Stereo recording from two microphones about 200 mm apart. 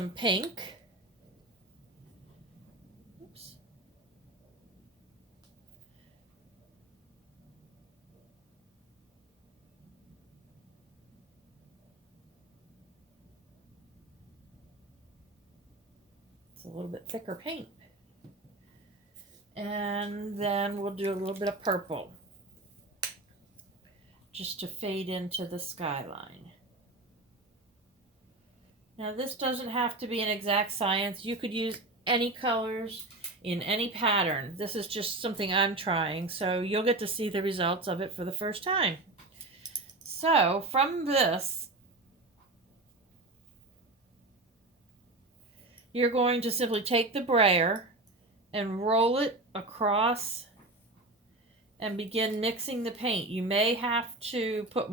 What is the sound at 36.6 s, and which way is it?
Speech, 30° right (ahead or behind).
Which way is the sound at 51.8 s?
30° right (ahead or behind).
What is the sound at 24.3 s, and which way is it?
A woman's voice, 30° right (ahead or behind).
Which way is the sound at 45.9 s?
30° right (ahead or behind).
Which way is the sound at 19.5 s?
30° right (ahead or behind).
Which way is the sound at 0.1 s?
25° right (ahead or behind).